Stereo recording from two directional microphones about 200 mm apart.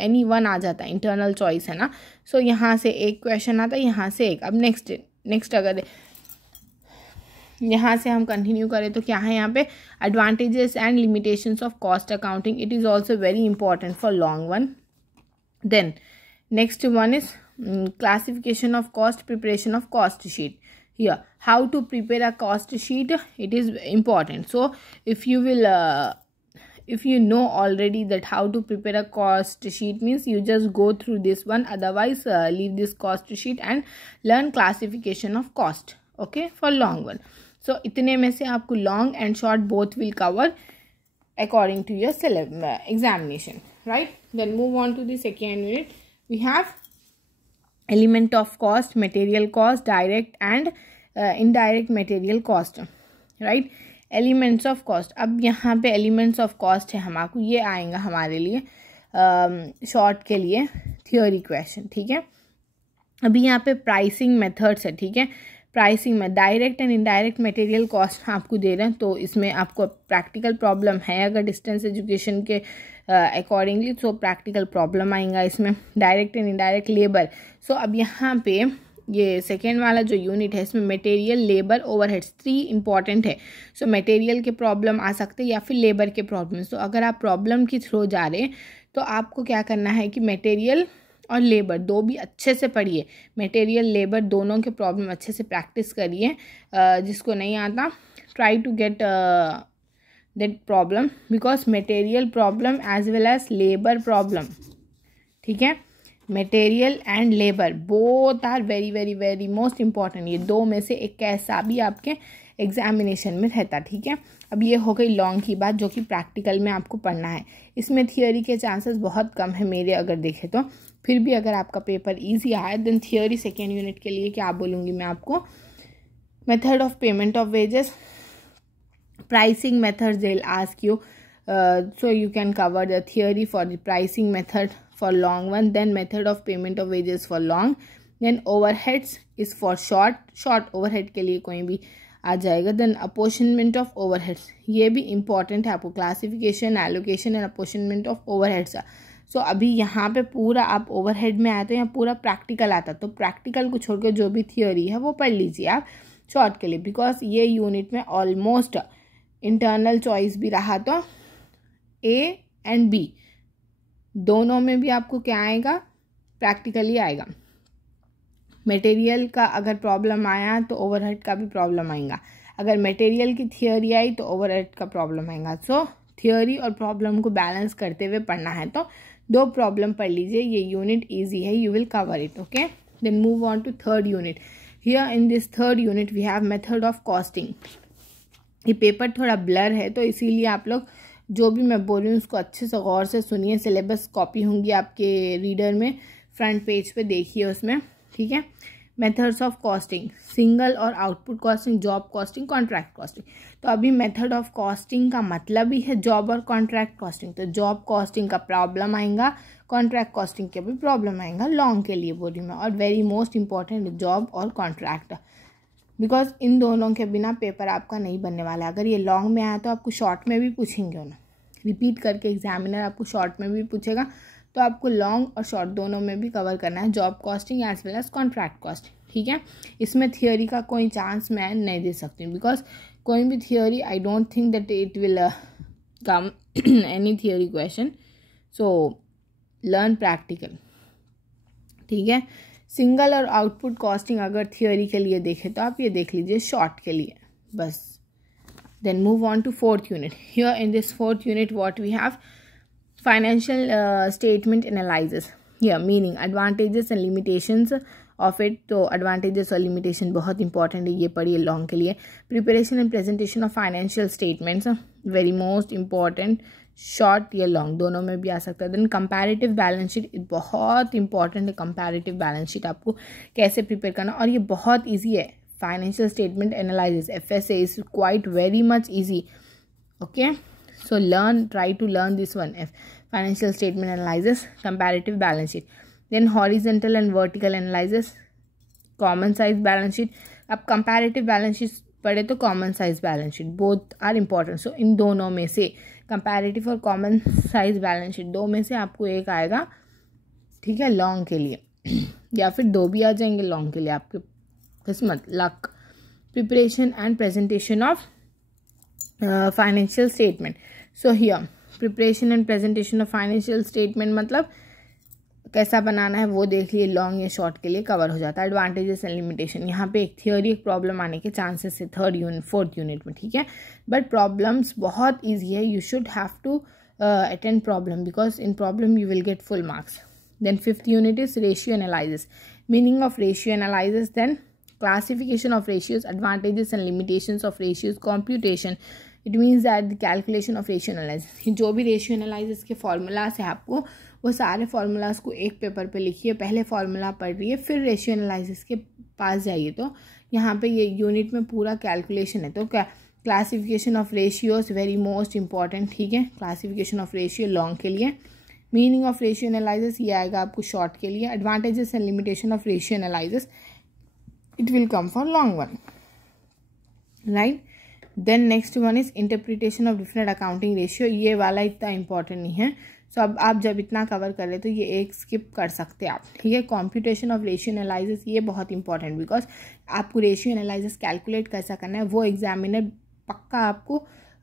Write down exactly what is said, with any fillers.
Any one आ जाता है, internal choice है ना। सो so, यहाँ से एक क्वेश्चन आता है, यहाँ से एक। अब नेक्स्ट नेक्स्ट अगर यहाँ से हम कंटिन्यू करें तो क्या है यहाँ पे, advantages and limitations of cost accounting, it is also very important for long one. Then next one is classification of cost, preparation of cost sheet. Here, how to prepare a cost sheet, it is important. So if you will uh, if you know already that how to prepare a cost sheet, means you just go through this one, otherwise uh, leave this cost sheet and learn classification of cost, okay, for long one. So इतने में से आपको long and short both will cover according to your uh, examination, right? Then move on to the second unit. We have element of cost, material cost, direct and uh, indirect material cost, right? Elements of cost. अब यहाँ पे elements of cost है हमारे, ये आएगा हमारे लिए short uh, के लिए थियोरी क्वेश्चन, ठीक है। अभी यहाँ पे प्राइसिंग मेथड्स है, ठीक है। प्राइसिंग में direct and indirect material cost आपको दे रहे हैं, तो इसमें आपको प्रैक्टिकल प्रॉब्लम है अगर डिस्टेंस एजुकेशन के अकॉर्डिंगली, तो प्रैक्टिकल प्रॉब्लम आएगा इसमें। डायरेक्ट एंड इनडायरेक्ट लेबर, सो अब यहाँ पे ये सेकेंड वाला जो यूनिट है इसमें material, labour, overheads, three important है। सो मटेरियल के प्रॉब्लम आ सकते हैं या फिर लेबर के प्रॉब्लम। तो अगर आप प्रॉब्लम के थ्रू जा रहे हैं तो आपको क्या करना है कि मटेरियल और लेबर दो भी अच्छे से पढ़िए, मटेरियल लेबर दोनों के प्रॉब्लम अच्छे से प्रैक्टिस करिए। जिसको नहीं आता try to get that problem, because material problem as well as labour problem, ठीक है, material and labour both are very very very most important. ये दो में से एक कैसा भी आपके एग्जामिनेशन में रहता, ठीक है। अब ये हो गई लॉन्ग की बात जो कि प्रैक्टिकल में आपको पढ़ना है। इसमें थियोरी के चांसेस बहुत कम है मेरे अगर देखें तो, फिर भी अगर आपका पेपर इजी आया देन थियोरी सेकेंड यूनिट के लिए क्या बोलूँगी मैं आपको, method of payment of wages, pricing methods they will ask you, so you can cover the theory for the pricing method for long one, then method of payment of wages for long, then overheads is for short, short overhead के लिए कोई भी आ जाएगा, then apportionment of overheads, ये भी important है आपको, classification, allocation and apportionment of overheads। So so, अभी यहाँ पे पूरा आप ओवरहेड में आए तो यहाँ पूरा प्रैक्टिकल आता, तो प्रैक्टिकल को छोड़कर जो भी थियोरी है वो पढ़ लीजिए आप शॉर्ट के लिए, बिकॉज ये यूनिट में ऑलमोस्ट इंटरनल चॉइस भी रहा तो ए एंड बी दोनों में भी आपको क्या आएगा, प्रैक्टिकली आएगा। मटेरियल का अगर प्रॉब्लम आया तो ओवरहेड का भी प्रॉब्लम आएगा, अगर मटेरियल की थियोरी आई तो ओवरहेड का प्रॉब्लम आएगा। सो थियोरी और प्रॉब्लम को बैलेंस करते हुए पढ़ना है, तो दो प्रॉब्लम पढ़ लीजिए, ये यूनिट इजी है, you will cover it, okay. Then move on to third unit. Here in this third unit we have method of costing. ये पेपर थोड़ा ब्लर है तो इसीलिए आप लोग जो भी मैं बोल रही हूँ उसको अच्छे से गौर से सुनिए। सिलेबस कॉपी होंगी आपके रीडर में, फ्रंट पेज पे देखिए उसमें, ठीक है। मेथड्स ऑफ कॉस्टिंग, सिंगल और output costing, job costing, contract costing. तो अभी मेथड ऑफ कॉस्टिंग का मतलब ही है जॉब और कॉन्ट्रैक्ट कॉस्टिंग। तो जॉब कॉस्टिंग का प्रॉब्लम आएगा, कॉन्ट्रैक्ट कॉस्टिंग के भी प्रॉब्लम आएगा, लॉन्ग के लिए बोल रही मैं। और वेरी मोस्ट इंपॉर्टेंट जॉब और कॉन्ट्रैक्ट, बिकॉज इन दोनों के बिना पेपर आपका नहीं बनने वाला है। अगर ये लॉन्ग में आया तो आपको शॉर्ट में भी पूछेंगे ना, रिपीट करके एग्जामिनर आपको शॉर्ट में भी पूछेगा। तो आपको लॉन्ग और शॉर्ट दोनों में भी कवर करना है job costing as well as contract costing, ठीक है। इसमें थियोरी का कोई चांस मैं नहीं दे सकती हूँ, बिकॉज कोई भी theory I don't think that it will come any theory question, so learn practical, ठीक है। सिंगल और आउटपुट कॉस्टिंग अगर थियोरी के लिए देखें तो आप ये देख लीजिए शॉर्ट के लिए बस। Then move on to fourth unit. Here in this fourth unit what we have, financial uh, statement analysis, here meaning advantages and limitations of it। तो advantages और limitation बहुत important है, ये पढ़िए लॉन्ग के लिए। preparation and presentation of financial statements very most important, short या long दोनों में भी आ सकता है। देन कंपैरेटिव बैलेंस शीट बहुत इंपॉर्टेंट है, कंपैरेटिव बैलेंस शीट आपको कैसे प्रिपेयर करना, और ये बहुत ईजी है। Financial statement analysis F S A is quite very much easy, okay. So learn, try to learn this one, F, financial statement analysis, comparative balance sheet. Then horizontal and vertical analysis, common size balance sheet. अब comparative balance sheet पढ़े तो common size balance sheet, both are important. So इन दोनों में से comparative और common size balance sheet दो में से आपको एक आएगा, ठीक है, लॉन्ग के लिए या फिर दो भी आ जाएंगे लॉन्ग के लिए, आपके किस्मत, luck. Preparation and presentation of Uh, financial statement. So here preparation and presentation of financial statement मतलब कैसा बनाना है वो देख लिए, लॉन्ग या शॉर्ट के लिए कवर हो जाता है। एडवांटेजेस एंड लिमिटेशन, यहाँ पे एक थियोरी एक प्रॉब्लम आने के चांसेस है थर्ड यूनिट फोर्थ यूनिट में, ठीक है। बट प्रॉब्लम्स बहुत ईजी है, you should have to attend problem, because in problem you will get full marks. Then fifth unit is ratio analysis, meaning of ratio analysis, then classification of ratios, advantages and limitations of ratios, computation, it means that the calculation of ratio analysis। जो भी ratio analysis के formulas है आपको वो सारे formulas को एक paper पे लिखिए, पहले फॉर्मूला पढ़ रही है फिर रेशियो एनालिसिस के पास जाइए। तो यहाँ पे ये यूनिट में पूरा कैलकुलेशन है। तो क्या classification of ratios very most important, ठीक है। क्लासिफिकेशन ऑफ रेशियो लॉन्ग के लिए, मीनिंग ऑफ रेशियो एनालिसिस ये आएगा आपको शॉर्ट के लिए। Advantages and limitation of ratio analysis it will come for long one, right? Then next one is interpretation of different accounting ratio, ये वाला इतना important नहीं है। सो so, अब आप जब इतना कवर कर रहे तो ये एक स्किप कर सकते हैं आप, ठीक है। कंप्यूटेशन ऑफ रेशियो एनालिसिस ये बहुत इंपॉर्टेंट, बिकॉज आपको रेशियो एनालिसिस कैलकुलेट कैसा करना है वो एग्जामिनर पक्का आपको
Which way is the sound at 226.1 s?
15° left (ahead or behind).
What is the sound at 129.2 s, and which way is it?
A woman's voice, 10° left (ahead or behind).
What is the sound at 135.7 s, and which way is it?
Speech, 15° left (ahead or behind).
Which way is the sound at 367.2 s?
15° left (ahead or behind).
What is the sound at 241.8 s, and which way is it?
Speech, 20° left (ahead or behind).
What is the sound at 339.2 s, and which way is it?
A woman's voice, 15° left (ahead or behind).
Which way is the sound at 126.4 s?
10° left (ahead or behind).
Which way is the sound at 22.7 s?
10° left (ahead or behind).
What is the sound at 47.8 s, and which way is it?
Speech, 5° left (ahead or behind).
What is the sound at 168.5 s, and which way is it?
Speech, 20° left (ahead or behind).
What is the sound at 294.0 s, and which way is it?
Speech, 10° left (ahead or behind).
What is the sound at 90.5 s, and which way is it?
A woman's voice, 5° left (ahead or behind).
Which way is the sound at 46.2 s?
15° left (ahead or behind).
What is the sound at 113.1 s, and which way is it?
A woman's voice, 10° left (ahead or behind).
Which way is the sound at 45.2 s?
30° left (ahead or behind).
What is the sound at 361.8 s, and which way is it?
Speech, 15° left (ahead or behind).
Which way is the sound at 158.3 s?
10° left (ahead or behind).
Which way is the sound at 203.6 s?
10° left (ahead or behind).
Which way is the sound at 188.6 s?
10° left (ahead or behind).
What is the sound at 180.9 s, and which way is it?
Speech, 10° left (ahead or behind).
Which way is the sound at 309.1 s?
15° left (ahead or behind).